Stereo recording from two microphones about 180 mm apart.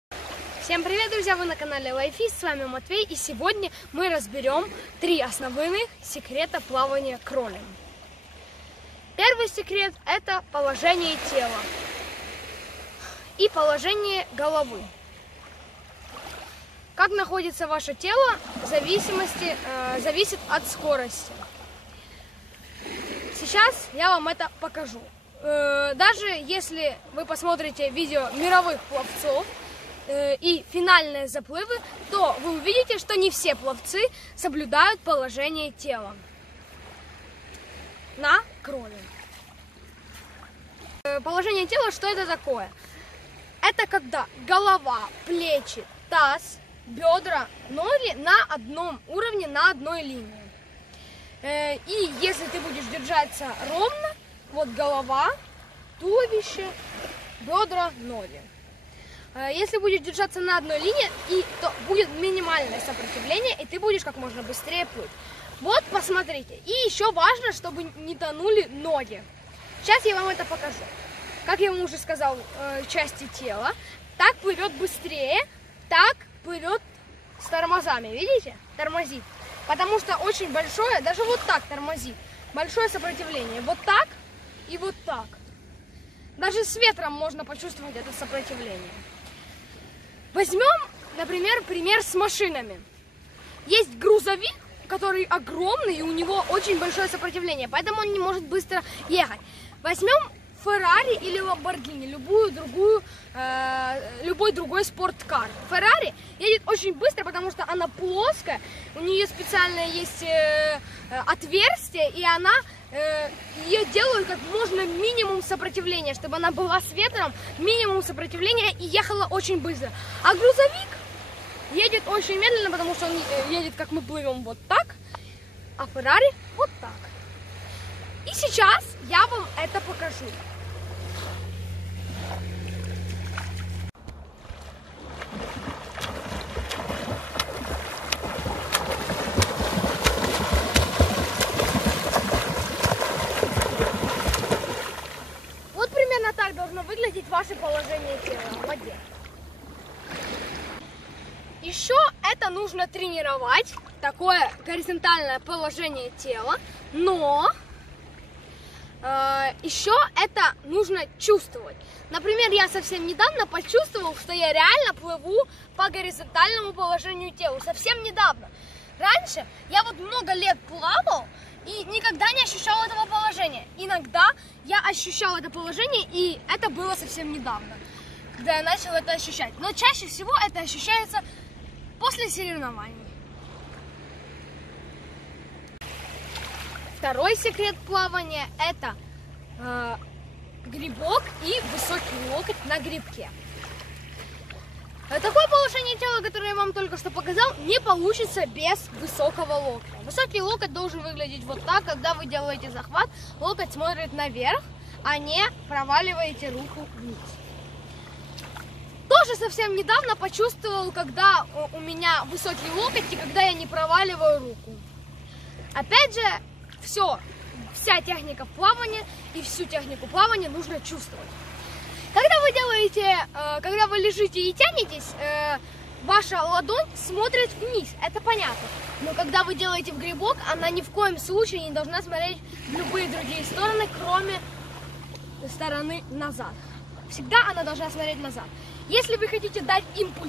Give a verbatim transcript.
Всем привет, друзья! Вы на канале Life Is, с вами Матвей, и сегодня мы разберем три основных секрета плавания кролем. Первый секрет – это положение тела и положение головы. Как находится ваше тело, в зависимости, э, зависит от скорости. Сейчас я вам это покажу. Э, даже если вы посмотрите видео мировых пловцов, и финальные заплывы, то вы увидите, что не все пловцы соблюдают положение тела на кроле. Положение тела, что это такое? Это когда голова, плечи, таз, бедра, ноги на одном уровне, на одной линии. И если ты будешь держаться ровно, вот голова, туловище, бедра, ноги. Если будешь держаться на одной линии, и, то будет минимальное сопротивление, и ты будешь как можно быстрее плыть. Вот, посмотрите. И еще важно, чтобы не тонули ноги. Сейчас я вам это покажу. Как я вам уже сказал, э, части тела. Так плывет быстрее, так плывет с тормозами. Видите? Тормозит. Потому что очень большое, даже вот так тормозит. Большое сопротивление. Вот так и вот так. Даже с ветром можно почувствовать это сопротивление. Возьмем, например, пример с машинами. Есть грузовик, который огромный, и у него очень большое сопротивление, поэтому он не может быстро ехать. Возьмем Феррари или Ламборгини, любую другую, э, любой другой спорткар. Феррари едет очень быстро, потому что она плоская, у нее специальное есть э, отверстие, и она э, ее делают как можно минимум сопротивления, чтобы она была с ветром, минимум сопротивления и ехала очень быстро. А грузовик едет очень медленно, потому что он едет, как мы плывем, вот так, а Феррари вот так. И сейчас я вам это покажу. Вот примерно так должно выглядеть ваше положение тела в воде. Еще это нужно тренировать, такое горизонтальное положение тела, но э, еще это нужно чувствовать. Например, я совсем недавно почувствовал, что я реально плыву по горизонтальному положению тела. Совсем недавно. Раньше я вот много лет плавал и никогда не ощущал этого положения. Иногда я ощущал это положение, и это было совсем недавно, когда я начал это ощущать. Но чаще всего это ощущается после соревнований. Второй секрет плавания – это э, грибок и высокий локоть на грибке. Такое положение тела, которое я вам только что показал, не получится без высокого локтя. Высокий локоть должен выглядеть вот так. Когда вы делаете захват, локоть смотрит наверх, а не проваливаете руку вниз. Тоже совсем недавно почувствовал, когда у меня высокий локоть и когда я не проваливаю руку. Опять же, все, вся техника плавания и всю технику плавания нужно чувствовать. Когда вы делаете, когда вы лежите и тянетесь, ваша ладонь смотрит вниз, это понятно. Но когда вы делаете в грибок, она ни в коем случае не должна смотреть в любые другие стороны, кроме стороны назад. Всегда она должна смотреть назад. Если вы хотите дать импульс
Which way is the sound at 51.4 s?
Centre (ahead or behind).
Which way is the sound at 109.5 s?
Centre (ahead or behind).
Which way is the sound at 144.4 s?
Centre (ahead or behind).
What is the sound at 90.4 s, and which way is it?
Speech, 5° right (ahead or behind).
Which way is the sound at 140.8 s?
25° left (ahead or behind).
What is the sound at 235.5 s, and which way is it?
Speech, 5° left (ahead or behind).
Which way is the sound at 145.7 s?
5° right (ahead or behind).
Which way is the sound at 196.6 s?
5° left (ahead or behind).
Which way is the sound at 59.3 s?
Centre (ahead or behind).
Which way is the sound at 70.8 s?
60° right (ahead or behind).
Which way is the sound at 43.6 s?
Centre (ahead or behind).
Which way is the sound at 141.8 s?
20° left (ahead or behind).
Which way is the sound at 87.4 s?
5° left (ahead or behind).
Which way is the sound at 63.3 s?
Centre (ahead or behind).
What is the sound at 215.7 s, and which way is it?
Speech, 5° left (ahead or behind).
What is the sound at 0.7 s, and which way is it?
A woman's voice, centre (ahead or behind).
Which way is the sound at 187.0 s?
5° right (ahead or behind).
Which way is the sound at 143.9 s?
Centre (ahead or behind).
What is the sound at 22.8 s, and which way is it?
Splash, 55° right (ahead or behind).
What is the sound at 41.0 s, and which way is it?
Speech, centre (ahead or behind).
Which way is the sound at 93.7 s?
Centre (ahead or behind).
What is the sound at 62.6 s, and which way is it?
Speech, 60° right (ahead or behind).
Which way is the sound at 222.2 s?
Centre (ahead or behind).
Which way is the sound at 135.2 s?
Centre (ahead or behind).